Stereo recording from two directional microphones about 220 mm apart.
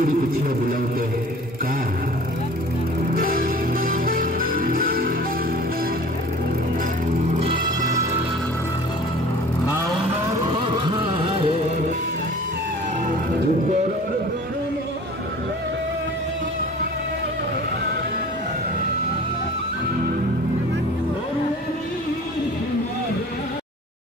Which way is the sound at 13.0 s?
35° right (ahead or behind).